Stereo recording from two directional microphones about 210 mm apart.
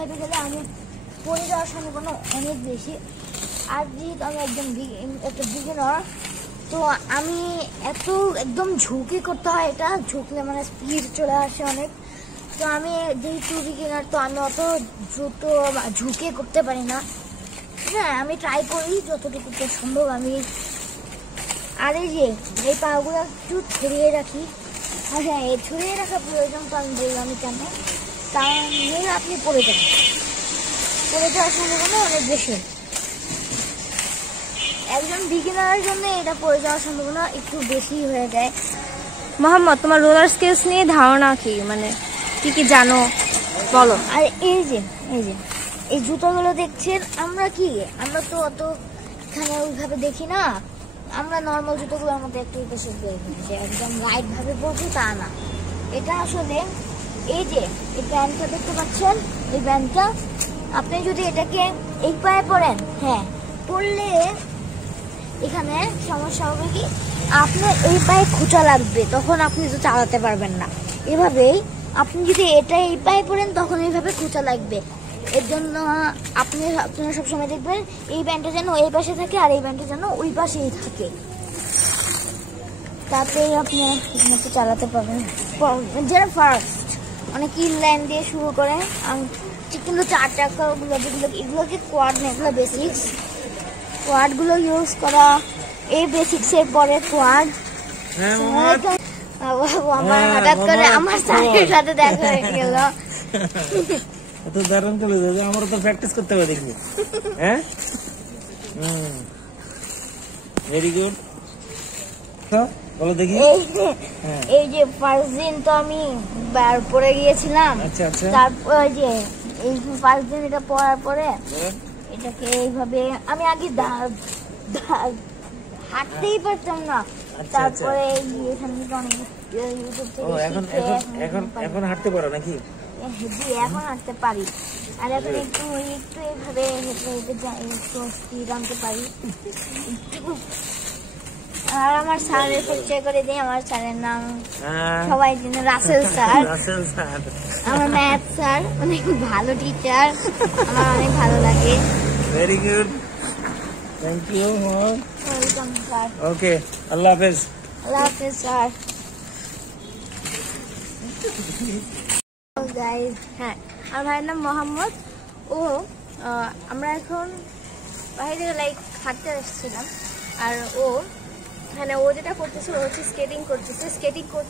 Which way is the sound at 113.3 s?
15° right (ahead or behind).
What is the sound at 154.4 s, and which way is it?
Speech, 30° left (ahead or behind).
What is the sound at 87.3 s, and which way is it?
A child's voice, centre (ahead or behind).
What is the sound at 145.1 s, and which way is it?
Speech, 10° right (ahead or behind).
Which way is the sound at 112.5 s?
25° left (ahead or behind).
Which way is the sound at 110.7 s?
30° left (ahead or behind).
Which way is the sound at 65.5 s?
5° left (ahead or behind).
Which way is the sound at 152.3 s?
15° left (ahead or behind).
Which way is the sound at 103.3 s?
40° left (ahead or behind).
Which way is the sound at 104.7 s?
25° left (ahead or behind).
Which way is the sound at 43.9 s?
5° left (ahead or behind).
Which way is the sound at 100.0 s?
20° left (ahead or behind).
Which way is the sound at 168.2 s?
Centre (ahead or behind).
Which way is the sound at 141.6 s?
Centre (ahead or behind).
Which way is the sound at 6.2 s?
Centre (ahead or behind).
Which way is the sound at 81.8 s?
15° right (ahead or behind).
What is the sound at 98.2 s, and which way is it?
Speech, 60° left (ahead or behind).